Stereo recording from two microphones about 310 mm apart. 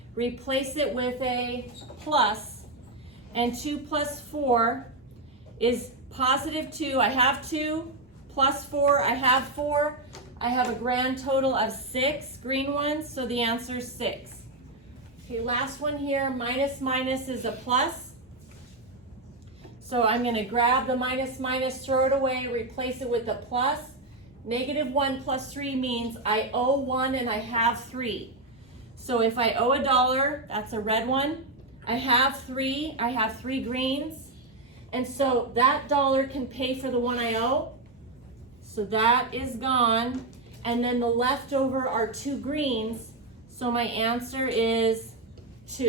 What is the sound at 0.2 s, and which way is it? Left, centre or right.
A woman's voice, centre.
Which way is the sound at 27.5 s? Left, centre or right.
Right.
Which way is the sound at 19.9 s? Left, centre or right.
Centre.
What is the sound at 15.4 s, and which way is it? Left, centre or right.
A woman's voice, right.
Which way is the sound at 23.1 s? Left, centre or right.
Centre.